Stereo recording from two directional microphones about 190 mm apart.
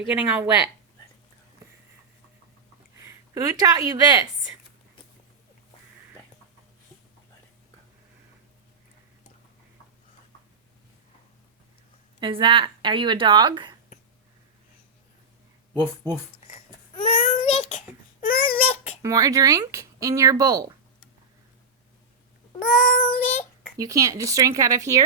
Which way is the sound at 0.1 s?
10° right (ahead or behind).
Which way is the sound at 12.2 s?
25° right (ahead or behind).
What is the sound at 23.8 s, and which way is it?
Speech, 15° right (ahead or behind).